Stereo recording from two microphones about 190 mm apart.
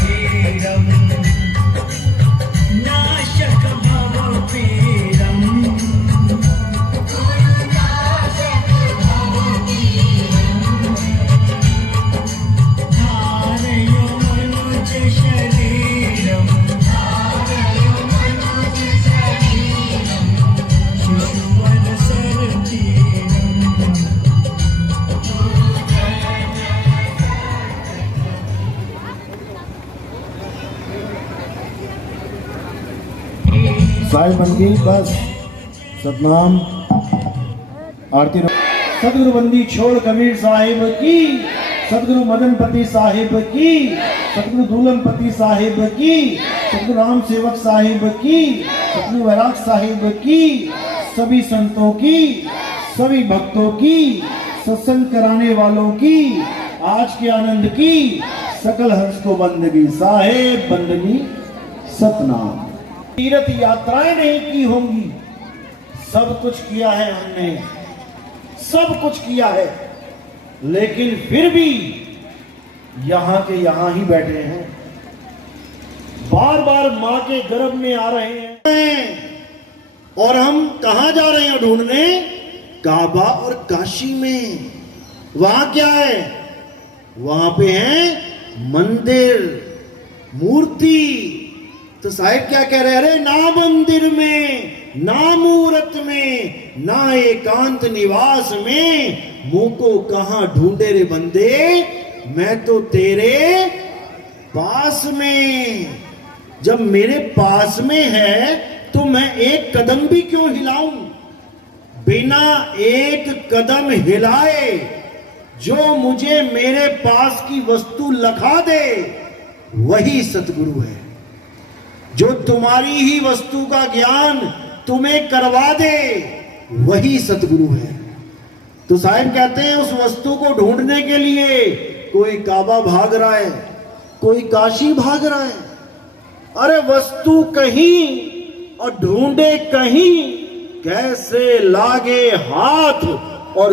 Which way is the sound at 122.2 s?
70° left (ahead or behind).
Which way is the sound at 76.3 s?
45° right (ahead or behind).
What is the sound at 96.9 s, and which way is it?
Speech, 45° left (ahead or behind).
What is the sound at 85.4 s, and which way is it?
Speech, 40° left (ahead or behind).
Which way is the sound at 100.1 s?
45° left (ahead or behind).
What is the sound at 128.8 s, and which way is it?
A man's voice, 45° left (ahead or behind).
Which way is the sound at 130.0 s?
40° left (ahead or behind).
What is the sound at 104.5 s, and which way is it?
Speech, 45° left (ahead or behind).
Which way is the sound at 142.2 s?
10° right (ahead or behind).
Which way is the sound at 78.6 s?
40° left (ahead or behind).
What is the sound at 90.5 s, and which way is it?
Speech, 45° left (ahead or behind).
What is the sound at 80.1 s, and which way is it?
Speech, 40° left (ahead or behind).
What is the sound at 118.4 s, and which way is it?
Speech, 75° left (ahead or behind).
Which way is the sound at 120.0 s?
75° left (ahead or behind).